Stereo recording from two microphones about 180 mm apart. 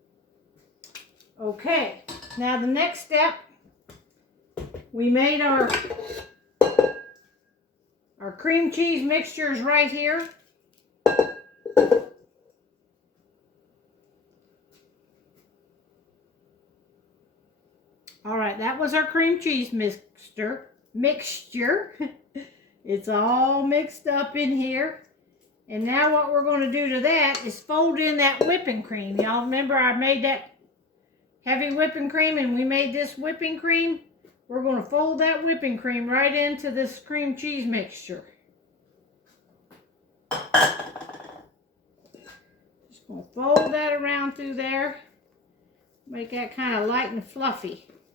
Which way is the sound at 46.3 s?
80° right.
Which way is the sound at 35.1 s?
15° right (ahead or behind).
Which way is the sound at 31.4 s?
15° right (ahead or behind).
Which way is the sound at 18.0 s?
15° right (ahead or behind).